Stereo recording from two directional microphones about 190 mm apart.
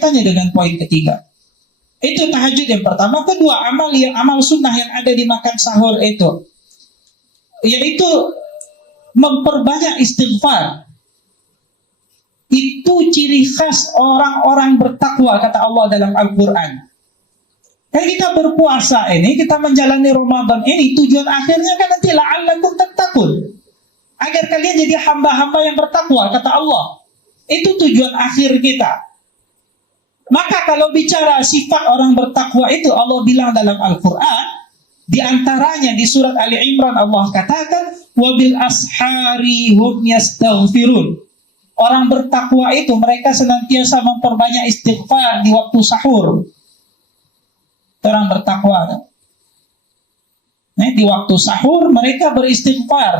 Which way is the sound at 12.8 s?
45° left (ahead or behind).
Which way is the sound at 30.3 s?
50° left (ahead or behind).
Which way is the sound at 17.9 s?
50° left (ahead or behind).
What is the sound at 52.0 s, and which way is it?
A woman's voice, 45° left (ahead or behind).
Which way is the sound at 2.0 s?
50° left (ahead or behind).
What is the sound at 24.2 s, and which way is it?
A woman's voice, 45° left (ahead or behind).